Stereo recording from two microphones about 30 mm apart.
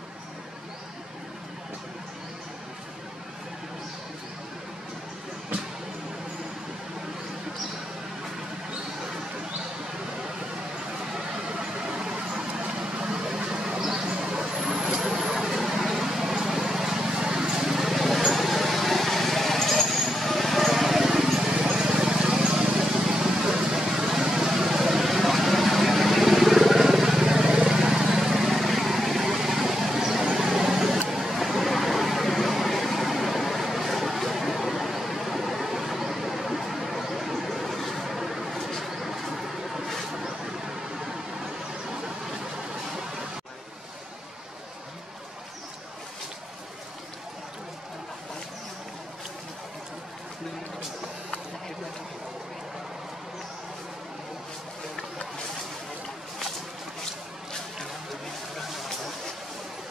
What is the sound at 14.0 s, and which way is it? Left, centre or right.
Vehicle, right.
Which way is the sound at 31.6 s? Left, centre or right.
Centre.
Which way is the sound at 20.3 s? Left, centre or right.
Centre.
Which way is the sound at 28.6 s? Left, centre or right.
Centre.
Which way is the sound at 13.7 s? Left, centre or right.
Centre.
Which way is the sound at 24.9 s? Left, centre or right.
Centre.